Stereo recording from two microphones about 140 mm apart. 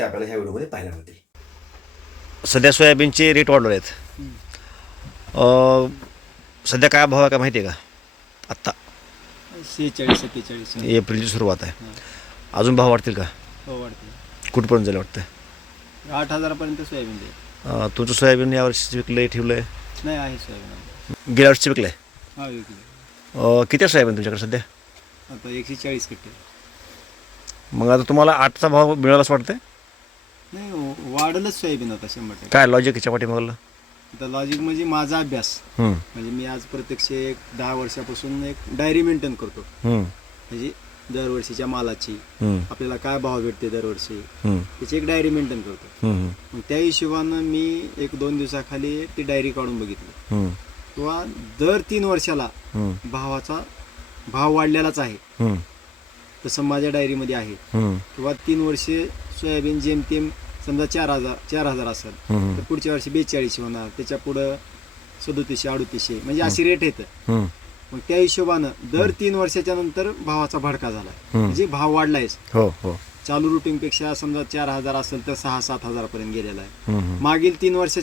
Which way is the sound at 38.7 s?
25° right (ahead or behind).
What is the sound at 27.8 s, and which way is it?
Speech, 10° right (ahead or behind).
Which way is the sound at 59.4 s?
20° right (ahead or behind).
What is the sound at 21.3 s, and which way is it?
Speech, centre (ahead or behind).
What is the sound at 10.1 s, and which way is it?
A man's voice, centre (ahead or behind).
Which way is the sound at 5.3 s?
10° right (ahead or behind).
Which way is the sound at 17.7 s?
15° right (ahead or behind).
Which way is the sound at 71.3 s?
35° right (ahead or behind).